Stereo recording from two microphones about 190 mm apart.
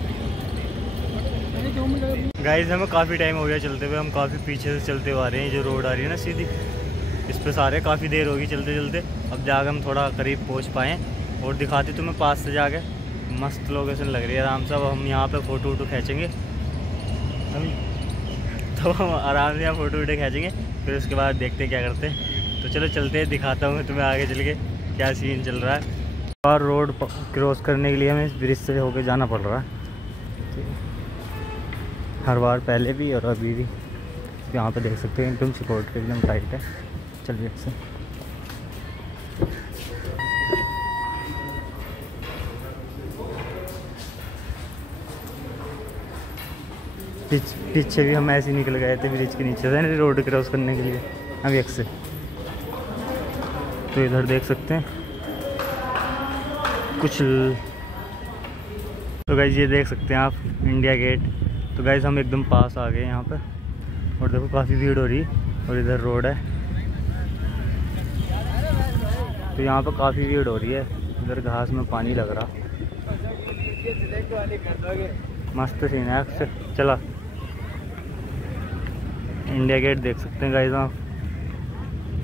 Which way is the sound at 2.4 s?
Centre (ahead or behind).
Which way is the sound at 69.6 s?
15° left (ahead or behind).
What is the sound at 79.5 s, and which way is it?
Speech, 10° left (ahead or behind).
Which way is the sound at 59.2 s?
10° left (ahead or behind).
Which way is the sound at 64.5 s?
10° left (ahead or behind).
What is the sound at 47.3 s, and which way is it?
Speech, 15° left (ahead or behind).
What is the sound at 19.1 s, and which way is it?
Speech, centre (ahead or behind).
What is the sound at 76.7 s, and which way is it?
Speech, 10° left (ahead or behind).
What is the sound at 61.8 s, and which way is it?
Speech, 5° left (ahead or behind).